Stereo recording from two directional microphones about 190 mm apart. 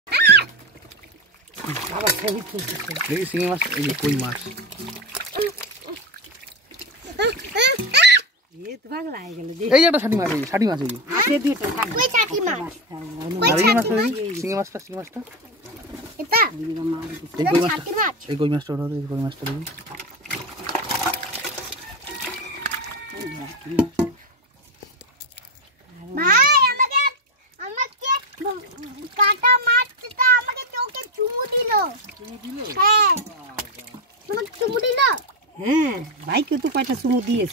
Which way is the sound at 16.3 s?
50° right (ahead or behind).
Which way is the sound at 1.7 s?
35° right (ahead or behind).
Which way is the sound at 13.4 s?
60° right (ahead or behind).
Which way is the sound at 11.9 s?
45° right (ahead or behind).